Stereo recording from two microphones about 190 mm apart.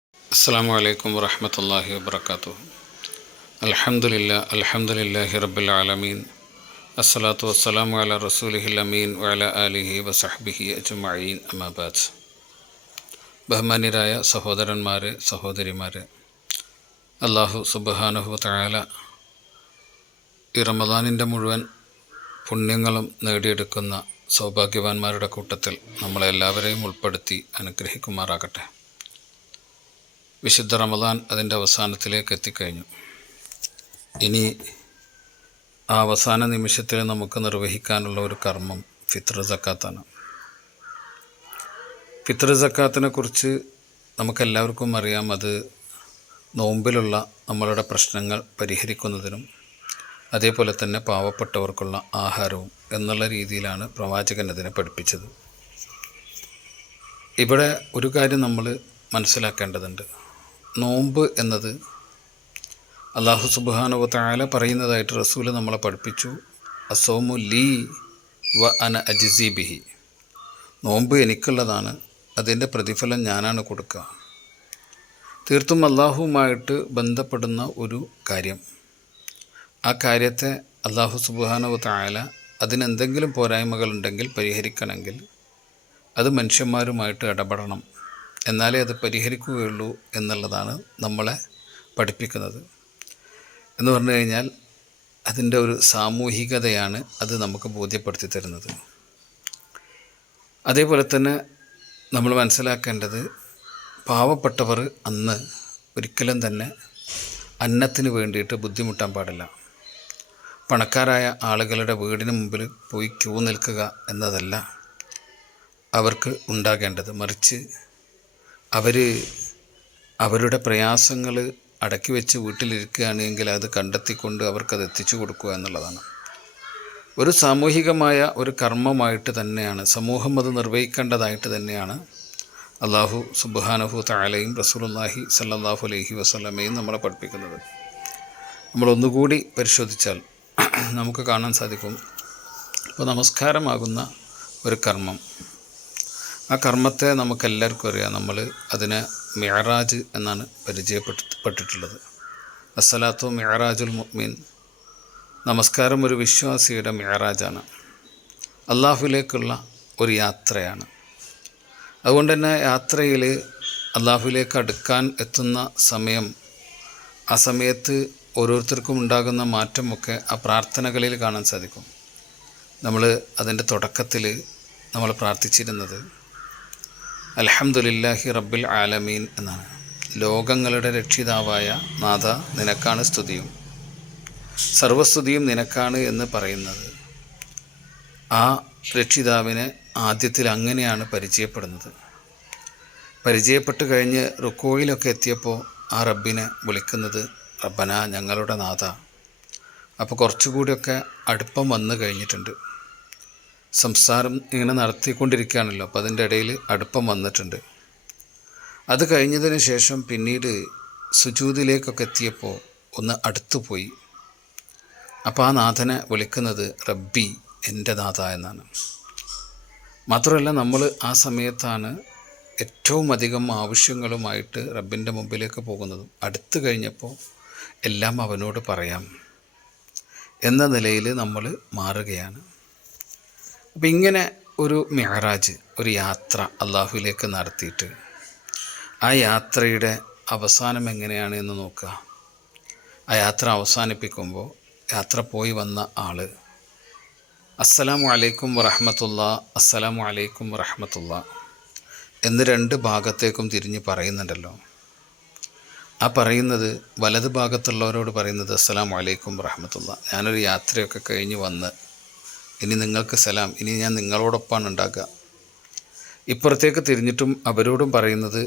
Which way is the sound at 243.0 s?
Centre (ahead or behind).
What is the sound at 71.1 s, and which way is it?
Speech, 5° left (ahead or behind).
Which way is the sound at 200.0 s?
Centre (ahead or behind).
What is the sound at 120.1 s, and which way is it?
A man's voice, 5° left (ahead or behind).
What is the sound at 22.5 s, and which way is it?
Speech, 5° right (ahead or behind).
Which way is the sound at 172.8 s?
Centre (ahead or behind).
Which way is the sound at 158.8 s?
Centre (ahead or behind).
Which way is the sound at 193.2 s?
15° left (ahead or behind).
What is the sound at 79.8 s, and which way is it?
Speech, centre (ahead or behind).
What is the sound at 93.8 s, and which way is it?
Speech, 5° left (ahead or behind).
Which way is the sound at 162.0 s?
5° left (ahead or behind).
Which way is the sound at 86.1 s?
Centre (ahead or behind).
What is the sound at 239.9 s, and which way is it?
Speech, centre (ahead or behind).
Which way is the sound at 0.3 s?
Centre (ahead or behind).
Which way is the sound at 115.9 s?
Centre (ahead or behind).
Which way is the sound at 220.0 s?
5° left (ahead or behind).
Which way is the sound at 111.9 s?
5° left (ahead or behind).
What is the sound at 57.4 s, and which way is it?
A man's voice, centre (ahead or behind).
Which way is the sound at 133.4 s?
Centre (ahead or behind).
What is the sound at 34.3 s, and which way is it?
Speech, 10° left (ahead or behind).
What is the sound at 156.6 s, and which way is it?
Speech, centre (ahead or behind).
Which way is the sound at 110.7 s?
Centre (ahead or behind).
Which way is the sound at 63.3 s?
Centre (ahead or behind).